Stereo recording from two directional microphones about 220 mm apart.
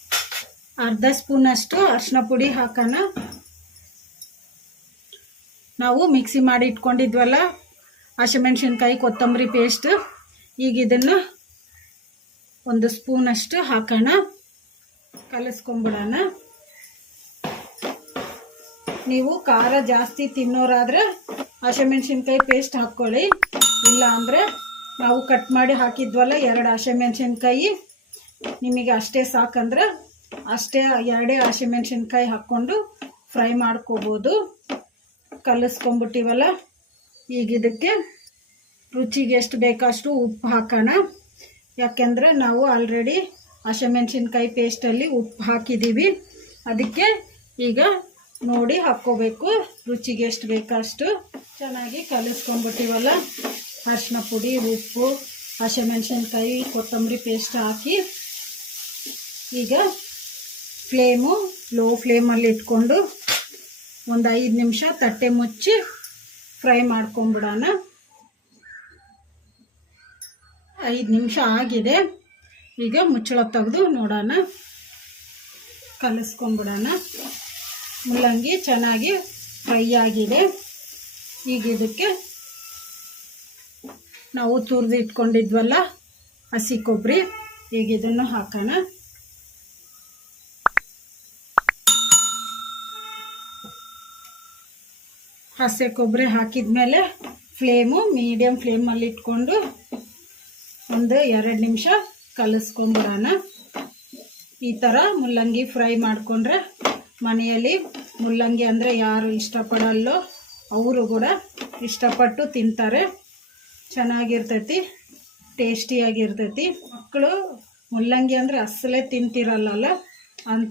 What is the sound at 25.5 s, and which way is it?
Speech, 45° right (ahead or behind).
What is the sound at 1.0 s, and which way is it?
Speech, 50° right (ahead or behind).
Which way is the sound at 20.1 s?
40° right (ahead or behind).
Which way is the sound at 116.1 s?
45° right (ahead or behind).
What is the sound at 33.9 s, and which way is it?
A woman's voice, 40° right (ahead or behind).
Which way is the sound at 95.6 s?
50° right (ahead or behind).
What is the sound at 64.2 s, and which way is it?
Speech, 50° right (ahead or behind).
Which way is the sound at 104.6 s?
45° right (ahead or behind).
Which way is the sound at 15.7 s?
55° right (ahead or behind).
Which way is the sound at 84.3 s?
55° right (ahead or behind).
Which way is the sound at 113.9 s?
45° right (ahead or behind).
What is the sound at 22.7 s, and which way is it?
A woman's voice, 40° right (ahead or behind).